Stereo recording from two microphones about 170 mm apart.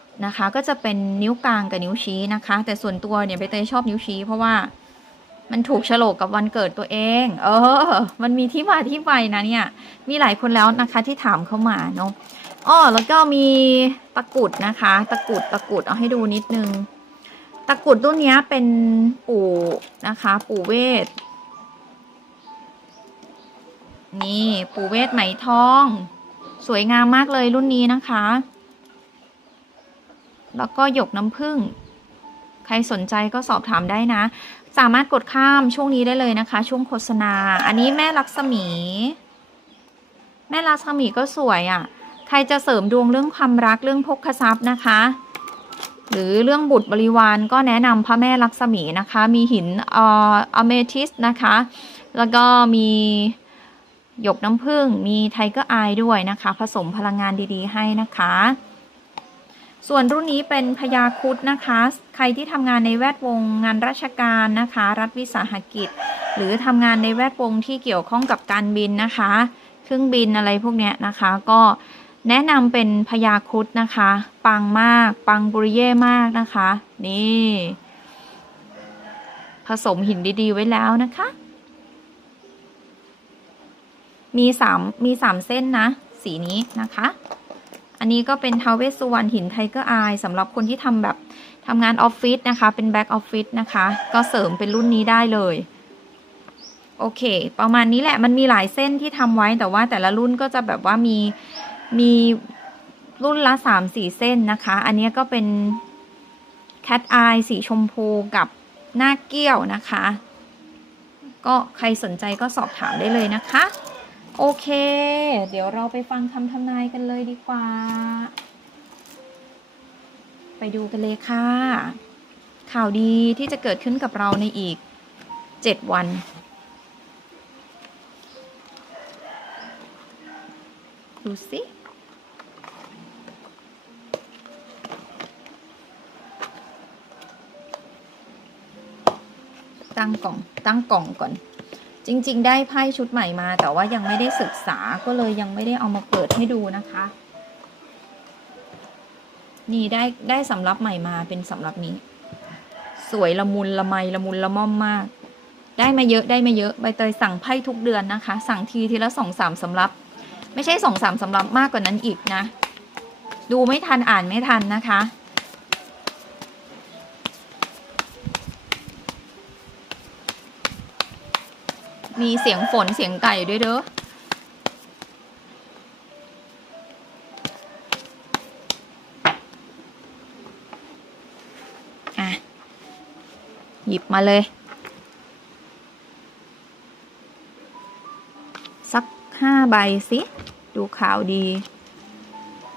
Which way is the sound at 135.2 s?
45° right (ahead or behind).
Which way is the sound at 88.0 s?
5° left (ahead or behind).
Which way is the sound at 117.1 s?
60° right (ahead or behind).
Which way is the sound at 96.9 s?
Centre (ahead or behind).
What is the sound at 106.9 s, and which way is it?
A woman's voice, 10° left (ahead or behind).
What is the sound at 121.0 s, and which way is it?
Speech, 25° right (ahead or behind).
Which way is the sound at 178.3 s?
35° left (ahead or behind).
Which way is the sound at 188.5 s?
5° left (ahead or behind).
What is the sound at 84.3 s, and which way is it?
Speech, 10° left (ahead or behind).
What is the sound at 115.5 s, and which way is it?
Speech, 35° right (ahead or behind).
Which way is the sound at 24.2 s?
Centre (ahead or behind).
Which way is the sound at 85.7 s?
Centre (ahead or behind).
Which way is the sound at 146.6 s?
70° right (ahead or behind).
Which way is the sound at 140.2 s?
20° right (ahead or behind).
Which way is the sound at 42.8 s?
10° right (ahead or behind).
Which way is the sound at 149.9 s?
35° right (ahead or behind).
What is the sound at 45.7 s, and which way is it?
Music, 35° right (ahead or behind).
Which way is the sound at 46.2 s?
5° right (ahead or behind).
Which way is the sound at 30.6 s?
5° left (ahead or behind).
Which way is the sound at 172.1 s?
Centre (ahead or behind).